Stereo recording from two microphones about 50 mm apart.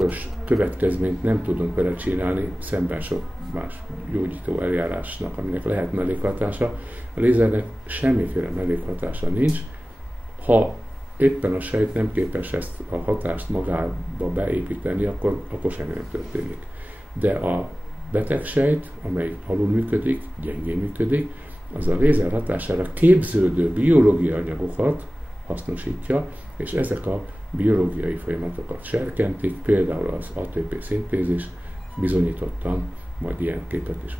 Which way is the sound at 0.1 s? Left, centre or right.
Right.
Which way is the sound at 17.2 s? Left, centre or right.
Right.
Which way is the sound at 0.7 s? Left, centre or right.
Right.